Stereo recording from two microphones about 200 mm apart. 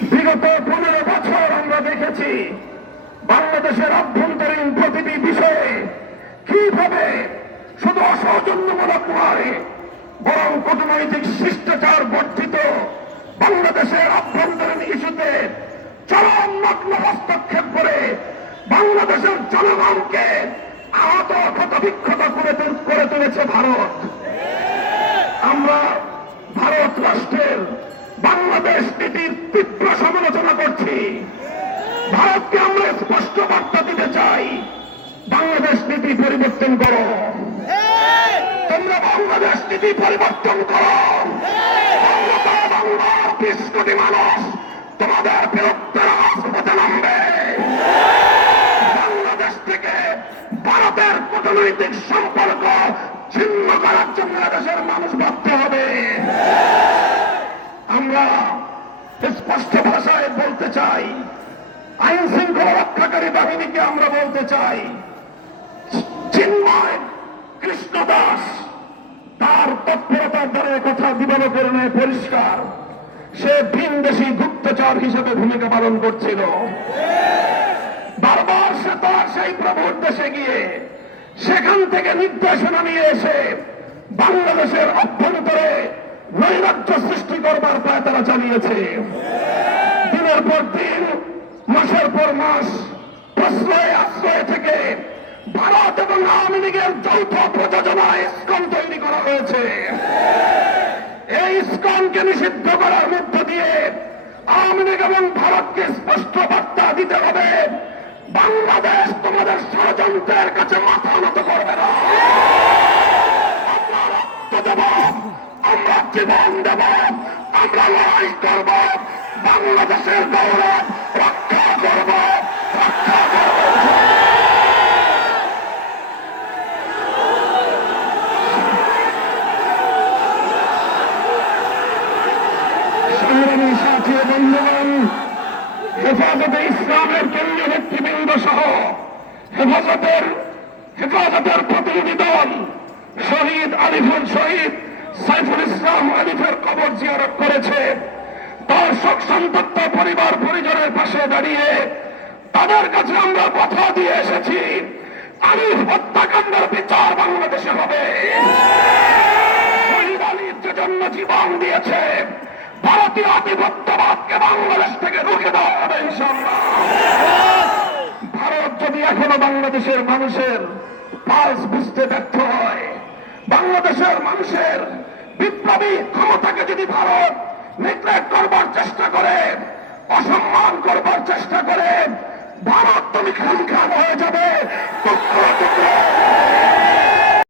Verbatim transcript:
বিগত পনেরো বছর আমরা দেখেছি বাংলাদেশের অভ্যন্তরীণ প্রতিটি বিষয়ে কিভাবে শুধু অসৌজন্যমূলক নয় বরং কূটনৈতিক শিষ্টাচার বর্ধিত বাংলাদেশের অভ্যন্তরীণ ইস্যুতে চরম নগ্ন হস্তক্ষেপ করে বাংলাদেশের জনগণকে আহত ক্ষত বিক্ষত করে করে তুলেছে ভারত। আমরা ভারত রাষ্ট্রের বাংলাদেশ নীতির তীব্র সমালোচনা করছি। ভারতকে আমরা স্পষ্ট বার্তা দিতে চাই, বাংলাদেশ নীতি পরিবর্তন করো। তোমরা বাংলাদেশ নীতি পরিবর্তন করো। বাংলার বিশ কোটি মানুষ তোমাদের বিরুদ্ধে রাজপথে নামবে। বাংলাদেশ থেকে ভারতের কূটনৈতিক সম্পর্ক ছিন্ন করার জন্য দেশের মানুষ ভাবতে হবে। আমরা স্পষ্ট ভাষায় বলতে চাই, আইন শৃঙ্খলা রক্ষাকারী বাহিনীকে আমরা বলতে চাই, চিন্ময় কৃষ্ণ দাস তার তৎপরতার দ্বারা কথা দিবালোচনে পরিষ্কার, সে ভিনদেশী গুপ্তচর হিসেবে ভূমিকা পালন করছিল। বারবার সে তার সেই প্রভুর দেশে গিয়ে সেখান থেকে নির্দেশনা নিয়ে এসে বাংলাদেশের অভ্যন্তরে নৈরাজ্য সৃষ্টি করবার পায় তারা চালিয়েছে। দিনের পর দিন, মাসের পর মাস প্রশ্রয় আশ্রয় থেকে ভারত এবং আওয়ামী লীগের যৌথ প্রযোজনায় ইসকন তৈরি করা হয়েছে। এই ইসকনকে নিষিদ্ধ করার মধ্য দিয়ে আওয়ামী লীগ এবং ভারতকে স্পষ্ট বার্তা দিতে হবে, বাংলাদেশ তোমাদের ষড়যন্ত্রের কাছে মাথা নত করবে না। আমরা রক্ত দেব, আমরা জীবন দেব, আমরা লড়াই করব, বাংলাদেশের গৌরব রক্ষা করব, রক্ষা করব। সংগ্রামী সাথী বন্ধুগণ, হেফাজতে ইসলামের কেন্দ্রীয় নেতৃবৃন্দ সহ হেফাজতের হেফাজতের প্রতিনিধি দল শহীদ আলিফুল শহীদ সাইফুল ইসলাম আলিফের কবর জিয়ারত করেছে। তার শোক সন্তপ্ত পরিবার পরিজনের পাশে দাঁড়িয়ে তাদের কাছে আমরা কথা দিয়ে এসেছি, আলিফ হত্যাকাণ্ডের বিচার বাংলাদেশে হবে। শহীদ আলিফ যে জন্য জীবন দিয়েছে, ভারতীয় আধিপত্যবাদকে বাংলাদেশ থেকে রুখে দেওয়া হবে ইনশাআল্লাহ। ভারত যদি এখনো বাংলাদেশের মানুষের পালস বুঝতে ব্যর্থ হয়, বাংলাদেশের মানুষের বিপ্লবী ক্ষমতাকে যদি ভারত নেগলেক্ট করবার চেষ্টা করে, অসম্মান করবার চেষ্টা করে, ভারত তুমি খান খান হয়ে যাবে, টুকরো টুকরো।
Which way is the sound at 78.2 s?
40° left (ahead or behind).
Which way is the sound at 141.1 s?
30° left (ahead or behind).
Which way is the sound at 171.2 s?
55° right (ahead or behind).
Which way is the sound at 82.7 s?
55° right (ahead or behind).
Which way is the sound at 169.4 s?
60° right (ahead or behind).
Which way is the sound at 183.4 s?
55° right (ahead or behind).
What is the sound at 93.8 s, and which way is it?
Music, 55° right (ahead or behind).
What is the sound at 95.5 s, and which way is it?
Music, 55° right (ahead or behind).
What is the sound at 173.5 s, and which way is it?
A man's voice, 55° right (ahead or behind).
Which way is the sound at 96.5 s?
55° right (ahead or behind).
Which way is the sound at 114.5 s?
40° left (ahead or behind).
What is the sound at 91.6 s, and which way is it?
A man's voice, 40° left (ahead or behind).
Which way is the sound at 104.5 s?
40° left (ahead or behind).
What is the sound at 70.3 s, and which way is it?
A man's voice, 40° left (ahead or behind).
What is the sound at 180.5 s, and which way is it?
Dog, 40° left (ahead or behind).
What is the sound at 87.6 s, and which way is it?
A man's voice, 55° right (ahead or behind).